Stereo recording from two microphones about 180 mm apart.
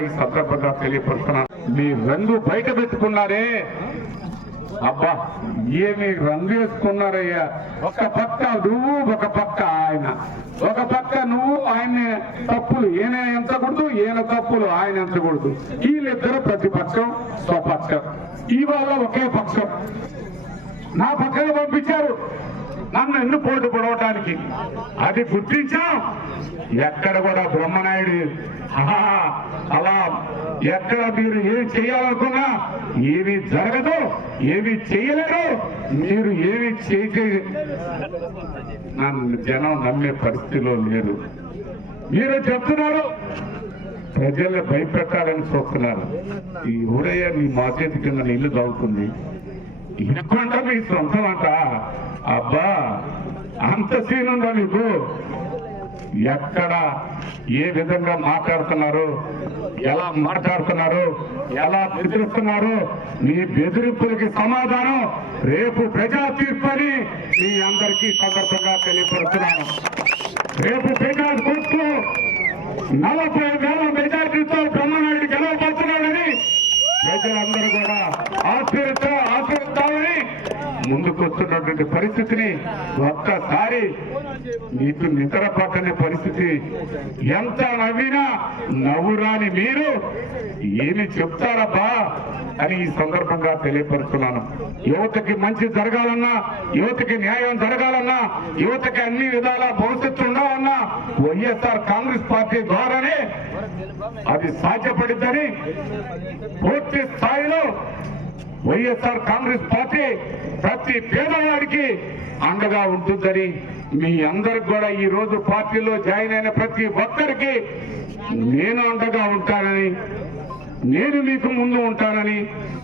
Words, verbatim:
సందర్భంగా తెలియపరుస్తున్నా. మీ రంగు బయట పెట్టుకున్నారే, అబ్బా ఏమి రంగు వేసుకున్నారయ్యా. ఒక పక్క నువ్వు, ఒక పక్క ఆయన, ఒక పక్క నువ్వు ఆయన తప్పులు ఈయన ఎంచకూడదు, ఈయన తప్పులు ఆయన ఎంచకూడదు. వీళ్ళిద్దరు ప్రతిపక్షం స్వపక్షం. ఇవాళ ఒకే పక్షం నా పక్కన పంపించారు నన్ను ఎన్ను పోటు పొడవటానికి. అది గుర్తించాం. ఎక్కడ కూడా బ్రహ్మనాయుడు అలా ఎక్కడ మీరు ఏమి చేయాలనుకున్నా ఏమి జరగదు, ఏమి చేయలేరు. మీరు ఏమి చేయక నన్ను జనం నమ్మే పరిస్థితిలో లేరు. మీరు చెప్తున్నారు ప్రజల్ని భయపెట్టాలని చూస్తున్నారు. ఈ ఊరయ్య మీ మా చేతి కింద నీళ్లు తాగుతుంది, ఇనుకుంటా మీ సొంతం అంట. అబ్బా అంత సీన్ ఉందా మీకు? ఎక్కడ ఏ విధంగా మాట్లాడుతున్నారు, ఎలా మాట్లాడుతున్నారు, ఎలా బెదిరిస్తున్నారు, మీ బెదిరింపులకి సమాధానం రేపు ప్రజా తీర్పని మీ అందరికీ సందర్భంగా తెలియపరుస్తున్నాను. రేపు ప్రజా తీర్పు నలభై వేల మెజార్టీతో బ్రహ్మనాయుడు గెలవబడుతున్నాడని ప్రజలందరూ కూడా ఆశీర్వదించ ఆశీర్వదిస్తామని ముందుకు వస్తున్నటువంటి పరిస్థితిని ఒక్కసారి మీకు నిద్ర పట్టని పరిస్థితి. ఎంత నవ్వినా నవ్వురాని మీరు ఏమి చెప్తారబ్బా అని ఈ సందర్భంగా తెలియపరుస్తున్నాను. యువతకి మంచి జరగాలన్నా, యువతకి న్యాయం జరగాలన్నా, యువతకి అన్ని విధాల భవిష్యత్తు ఉండాలన్నా వైఎస్ఆర్ కాంగ్రెస్ పార్టీ ద్వారానే అది సాధ్యపడిందని పూర్తి స్థాయిలో వైఎస్ఆర్ కాంగ్రెస్ పార్టీ ప్రతి పేదవాడికి అండగా ఉంటుందని మీ అందరికి కూడా ఈ రోజు పార్టీలో జాయిన్ అయిన ప్రతి ఒక్కరికి నేను అండగా ఉంటానని, నేను మీకు ముందు ఉంటానని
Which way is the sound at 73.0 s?
70° left (ahead or behind).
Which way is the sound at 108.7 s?
70° left (ahead or behind).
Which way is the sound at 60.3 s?
70° left (ahead or behind).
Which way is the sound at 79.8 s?
70° left (ahead or behind).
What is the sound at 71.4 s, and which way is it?
A man's voice, 65° left (ahead or behind).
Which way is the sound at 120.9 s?
65° left (ahead or behind).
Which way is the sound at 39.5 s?
65° left (ahead or behind).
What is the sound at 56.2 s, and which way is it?
A man's voice, 70° left (ahead or behind).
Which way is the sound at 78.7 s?
70° left (ahead or behind).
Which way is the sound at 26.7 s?
70° left (ahead or behind).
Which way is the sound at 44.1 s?
65° left (ahead or behind).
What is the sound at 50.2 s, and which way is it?
A man's voice, 75° left (ahead or behind).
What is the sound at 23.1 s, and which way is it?
A man's voice, 55° left (ahead or behind).